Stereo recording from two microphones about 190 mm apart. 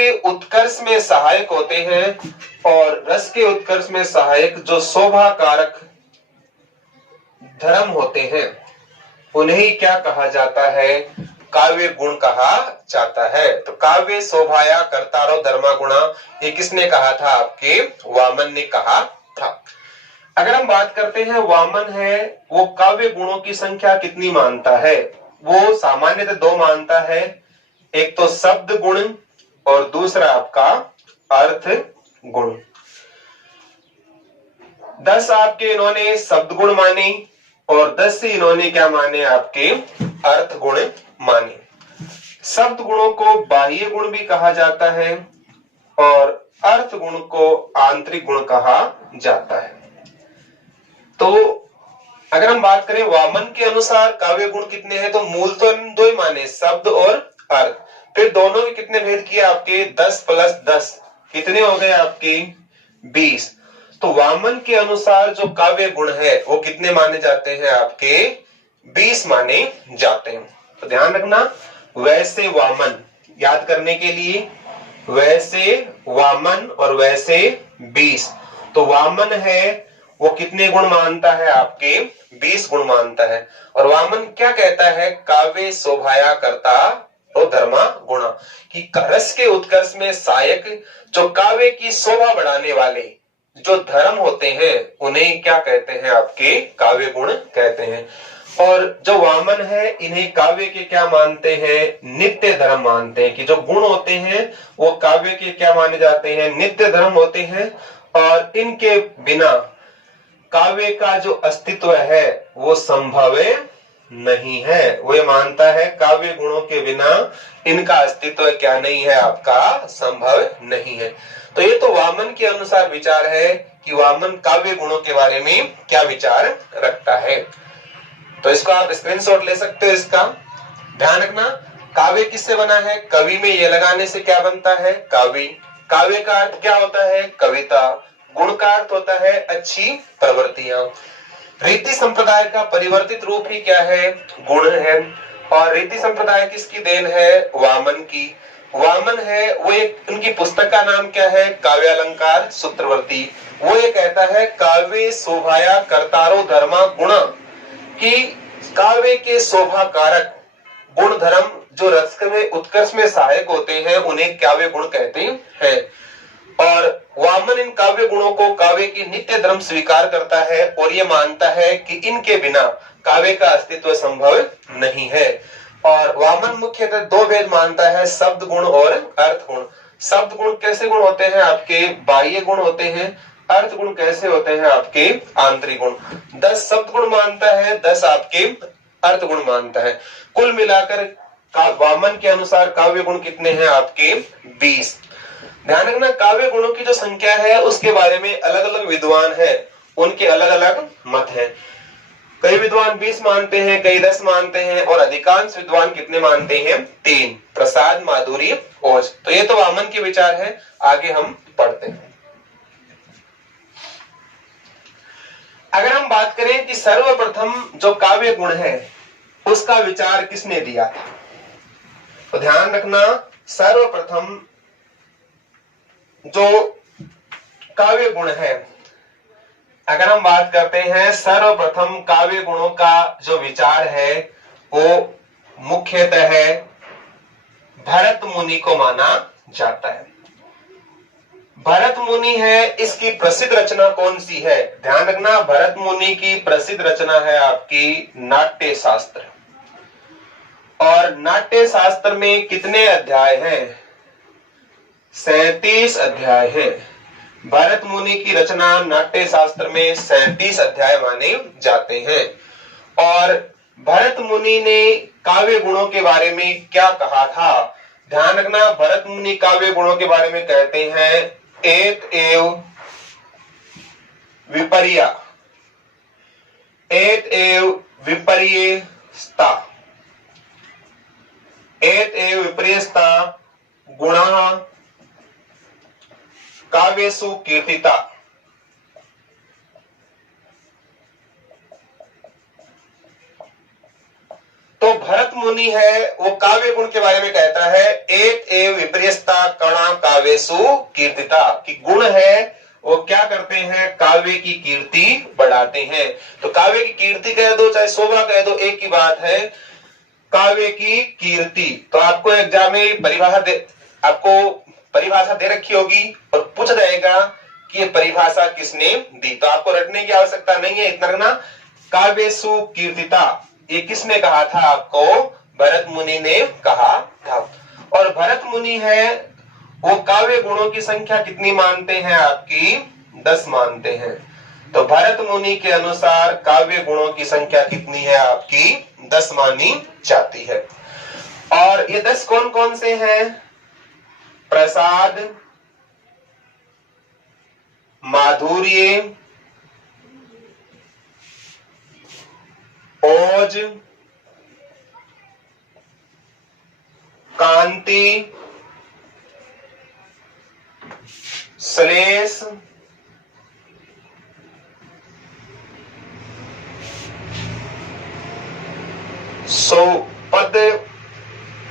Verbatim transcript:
उत्कर्ष में सहायक होते हैं और रस के उत्कर्ष में सहायक जो शोभा कारक धर्म होते हैं उन्हें क्या कहा जाता है? काव्य गुण कहा जाता है। तो काव्य शोभाया कर्तारो धर्मा गुणा, ये किसने कहा था? आपके वामन ने कहा था। अगर हम बात करते हैं वामन है वो काव्य गुणों की संख्या कितनी मानता है? वो सामान्यतः दो मानता है, एक तो शब्द गुण और दूसरा आपका अर्थ गुण। दस आपके इन्होंने शब्द गुण माने और दस से इन्होंने क्या माने? आपके अर्थ गुण माने। शब्द गुणों को बाह्य गुण भी कहा जाता है और अर्थ गुण को आंतरिक गुण कहा जाता है। तो अगर हम बात करें वामन के अनुसार काव्य गुण कितने हैं, तो मूल तो दो ही माने, शब्द और अर्थ। फिर दोनों के कितने भेद किए? आपके दस प्लस दस कितने हो गए? आपके बीस। तो वामन के अनुसार जो काव्य गुण है वो कितने माने जाते हैं? आपके बीस माने जाते हैं। तो ध्यान रखना, वैसे वामन याद करने के लिए, वैसे वामन और वैसे बीस। तो वामन है वो कितने गुण मानता है? आपके बीस गुण मानता है। और वामन क्या कहता है? काव्य शोभाया करता तो धर्मा गुणा, कि रस के उत्कर्ष में सहायक जो काव्य की शोभा बढ़ाने वाले जो धर्म होते हैं उन्हें क्या कहते हैं? आपके काव्य गुण कहते हैं। और जो वामन है इन्हें काव्य के क्या मानते हैं? नित्य धर्म मानते हैं, कि जो गुण होते हैं वो काव्य के क्या माने जाते हैं? नित्य धर्म होते हैं। और इनके बिना काव्य का जो अस्तित्व है वो संभव नहीं है। वो ये मानता है काव्य गुणों के बिना इनका अस्तित्व क्या नहीं है? आपका संभव नहीं है। तो ये तो वामन के अनुसार विचार है कि वामन काव्य गुणों के बारे में क्या विचार रखता है। तो इसको आप स्क्रीनशॉट ले सकते हो। इसका ध्यान रखना, काव्य किससे बना है? कवि में ये लगाने से क्या बनता है? काव्य। काव्य का अर्थ क्या होता है? कविता। गुण का अर्थ होता है अच्छी प्रवृत्तियां। रीति संप्रदाय का परिवर्तित रूप ही क्या है? गुण है। और रीति संप्रदाय किसकी देन है? वामन की। वामन है वो एक, उनकी पुस्तक का नाम क्या है? काव्यालंकार सूत्रवर्ती। वो ये कहता है काव्य शोभाया कर्तारो धर्मा गुणा, कि काव्य के शोभा कारक गुण धर्म जो रस में उत्कर्ष में सहायक होते हैं उन्हें काव्य गुण कहते हैं। और वामन इन काव्य गुणों को काव्य की नित्य धर्म स्वीकार करता है और ये मानता है कि इनके बिना काव्य का अस्तित्व संभव नहीं है। और वामन मुख्यतः दो भेद मानता है, शब्द गुण और अर्थ गुण। शब्द गुण कैसे गुण होते हैं? आपके बाह्य गुण होते हैं। अर्थ गुण कैसे होते हैं? आपके आंतरिक गुण। दस शब्द गुण मानता है, दस आपके अर्थ गुण मानता है। कुल मिलाकर वामन के अनुसार काव्य गुण कितने हैं? आपके बीस। ध्यान रखना, काव्य गुणों की जो संख्या है उसके बारे में अलग अलग विद्वान है, उनके अलग अलग मत हैं। कई विद्वान बीस मानते हैं, कई दस मानते हैं और अधिकांश विद्वान कितने मानते हैं? तीन, प्रसाद, माधुरी, ओज। तो ये तो वामन के विचार है, आगे हम पढ़ते हैं। अगर हम बात करें कि सर्वप्रथम जो काव्य गुण है उसका विचार किसने दिया था, तो ध्यान रखना, सर्वप्रथम जो काव्य गुण है, अगर हम बात करते हैं सर्वप्रथम काव्य गुणों का जो विचार है वो मुख्यतः भरत मुनि को माना जाता है। भरत मुनि है, इसकी प्रसिद्ध रचना कौन सी है? ध्यान रखना, भरत मुनि की प्रसिद्ध रचना है आपकी नाट्य शास्त्र। और नाट्य शास्त्र में कितने अध्याय हैं? सैंतीस अध्याय हैं। भरत मुनि की रचना नाट्य शास्त्र में सैंतीस अध्याय माने जाते हैं। और भरत मुनि ने काव्य गुणों के बारे में क्या कहा था? ध्यान रखना, भरत मुनि काव्य गुणों के बारे में कहते हैं एत एव विपर्या, एत एव विपर्यस्ता, एत एव विपर्यस्ता गुणः काव्येषु कीर्तिता। तो भरत मुनि है वो काव्य गुण के बारे में कहता है एक एव विपर्यस्ता कणा काव्येषु कीर्तिता, कि गुण है वो क्या करते हैं? काव्य की कीर्ति बढ़ाते हैं। तो काव्य की कीर्ति कह दो चाहे शोभा कह दो, एक ही बात है, काव्य की कीर्ति। तो आपको एग्जाम में परिभाषा दे, आपको परिभाषा दे रखी होगी और पूछ जाएगा कि ये परिभाषा किसने दी, तो आपको रटने की आवश्यकता नहीं है, इतना रखना, काव्येषु कीर्तिता, ये किसने कहा था? आपको भरत मुनि ने कहा था। और भरत मुनि है वो काव्य गुणों की संख्या कितनी मानते हैं? आपकी दस मानते हैं। तो भरत मुनि के अनुसार काव्य गुणों की संख्या कितनी है? आपकी दस मानी जाती है। और ये दस कौन कौन से हैं? प्रसाद, माधुर्य, ओज, कांति, श्लेष, सो पद,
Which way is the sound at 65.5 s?
15° right (ahead or behind).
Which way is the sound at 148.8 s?
10° right (ahead or behind).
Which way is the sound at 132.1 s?
20° right (ahead or behind).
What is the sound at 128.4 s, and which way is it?
Speech, 10° right (ahead or behind).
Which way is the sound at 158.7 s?
15° right (ahead or behind).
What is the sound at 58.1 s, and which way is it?
A man's voice, 15° right (ahead or behind).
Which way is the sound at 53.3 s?
10° right (ahead or behind).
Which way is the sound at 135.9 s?
10° right (ahead or behind).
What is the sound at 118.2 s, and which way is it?
Speech, 10° right (ahead or behind).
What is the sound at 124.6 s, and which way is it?
Speech, 20° right (ahead or behind).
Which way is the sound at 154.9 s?
15° right (ahead or behind).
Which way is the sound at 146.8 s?
10° right (ahead or behind).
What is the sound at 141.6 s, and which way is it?
Speech, 20° right (ahead or behind).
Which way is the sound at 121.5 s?
15° right (ahead or behind).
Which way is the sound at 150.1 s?
5° right (ahead or behind).